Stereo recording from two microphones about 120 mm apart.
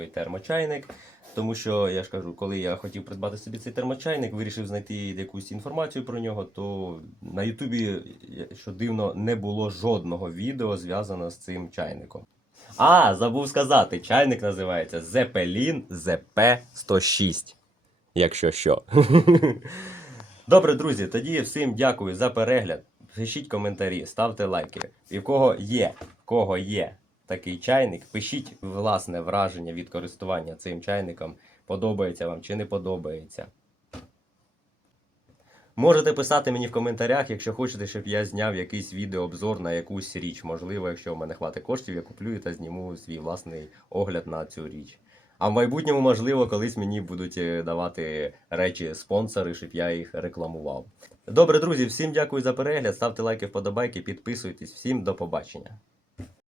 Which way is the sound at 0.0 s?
15° right (ahead or behind).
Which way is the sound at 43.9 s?
20° right (ahead or behind).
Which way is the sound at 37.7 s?
15° right (ahead or behind).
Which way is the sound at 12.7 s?
15° right (ahead or behind).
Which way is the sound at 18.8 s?
55° right (ahead or behind).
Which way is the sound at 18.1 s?
65° right (ahead or behind).